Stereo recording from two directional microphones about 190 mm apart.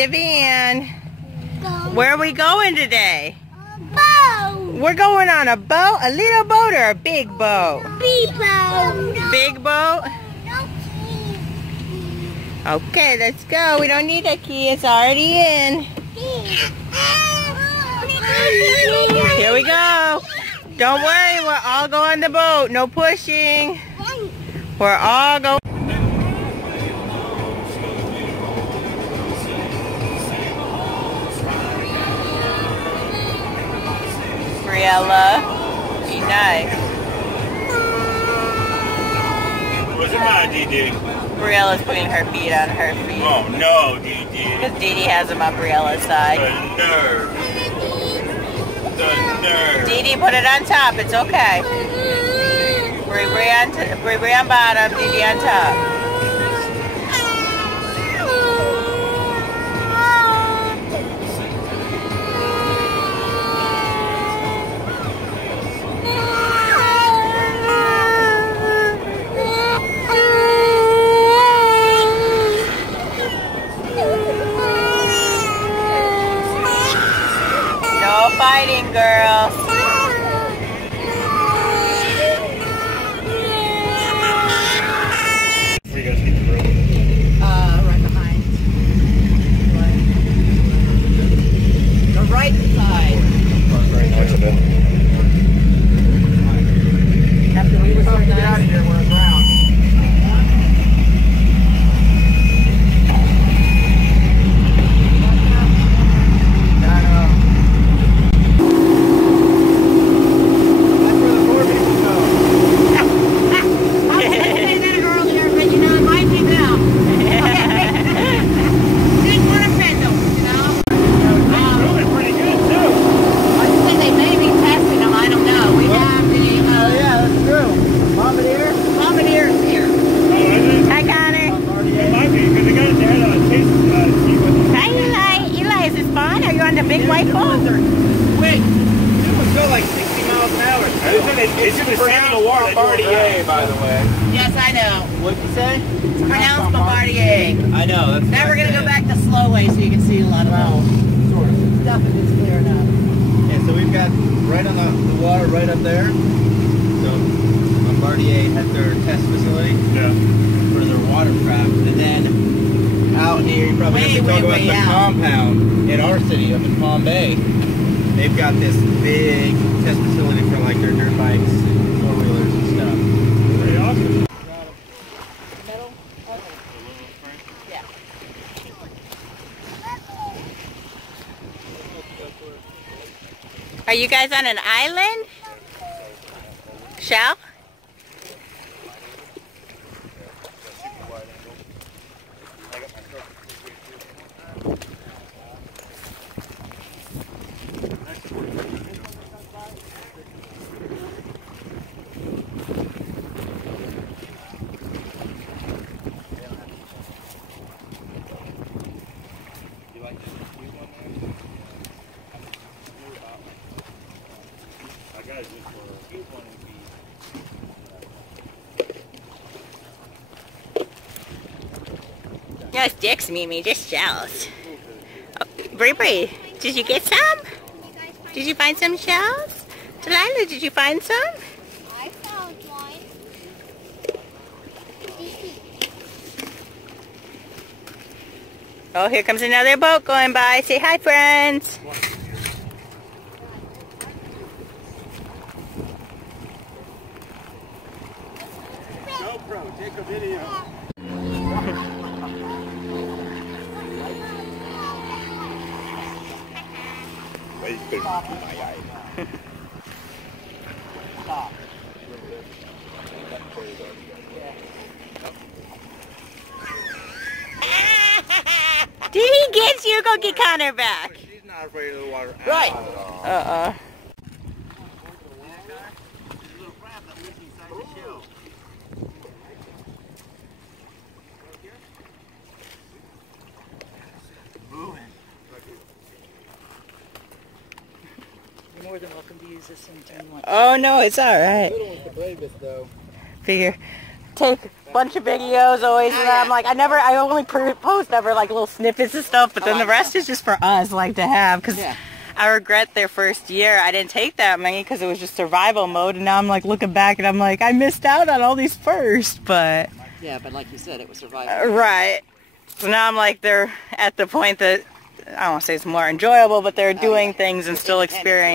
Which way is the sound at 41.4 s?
Centre (ahead or behind).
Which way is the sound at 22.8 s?
15° right (ahead or behind).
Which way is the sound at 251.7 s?
25° right (ahead or behind).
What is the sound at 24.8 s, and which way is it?
Speech, 10° right (ahead or behind).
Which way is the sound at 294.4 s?
20° left (ahead or behind).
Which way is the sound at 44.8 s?
Centre (ahead or behind).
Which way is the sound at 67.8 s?
Centre (ahead or behind).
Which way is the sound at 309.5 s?
10° left (ahead or behind).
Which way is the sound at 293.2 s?
15° right (ahead or behind).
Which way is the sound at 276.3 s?
Centre (ahead or behind).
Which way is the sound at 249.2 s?
20° right (ahead or behind).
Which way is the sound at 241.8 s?
50° right (ahead or behind).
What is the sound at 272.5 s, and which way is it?
Speech, 30° right (ahead or behind).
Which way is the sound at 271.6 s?
50° right (ahead or behind).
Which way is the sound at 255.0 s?
30° right (ahead or behind).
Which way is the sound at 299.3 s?
Centre (ahead or behind).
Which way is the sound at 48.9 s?
45° left (ahead or behind).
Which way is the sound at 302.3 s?
Centre (ahead or behind).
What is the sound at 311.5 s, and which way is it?
Speech, 15° left (ahead or behind).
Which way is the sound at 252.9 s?
20° right (ahead or behind).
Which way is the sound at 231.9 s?
30° right (ahead or behind).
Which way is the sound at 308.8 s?
Centre (ahead or behind).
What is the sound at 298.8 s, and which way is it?
Speech, 15° right (ahead or behind).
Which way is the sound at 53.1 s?
Centre (ahead or behind).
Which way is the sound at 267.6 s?
35° right (ahead or behind).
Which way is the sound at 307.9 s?
15° right (ahead or behind).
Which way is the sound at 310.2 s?
35° right (ahead or behind).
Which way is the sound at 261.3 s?
Centre (ahead or behind).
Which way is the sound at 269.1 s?
Centre (ahead or behind).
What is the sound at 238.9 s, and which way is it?
Speech, centre (ahead or behind).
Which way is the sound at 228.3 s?
Centre (ahead or behind).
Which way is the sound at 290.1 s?
20° right (ahead or behind).